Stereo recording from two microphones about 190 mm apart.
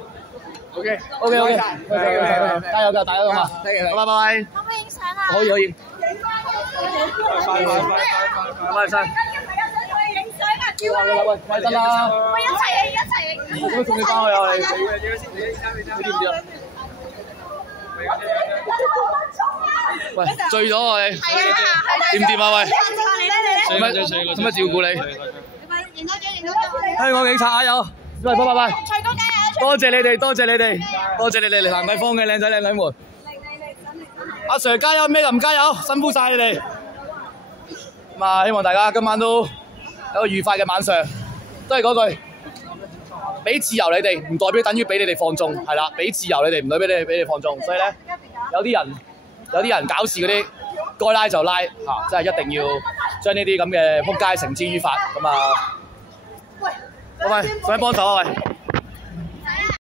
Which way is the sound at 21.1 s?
65° left (ahead or behind).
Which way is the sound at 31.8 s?
45° left (ahead or behind).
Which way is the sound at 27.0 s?
15° left (ahead or behind).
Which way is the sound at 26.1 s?
25° right (ahead or behind).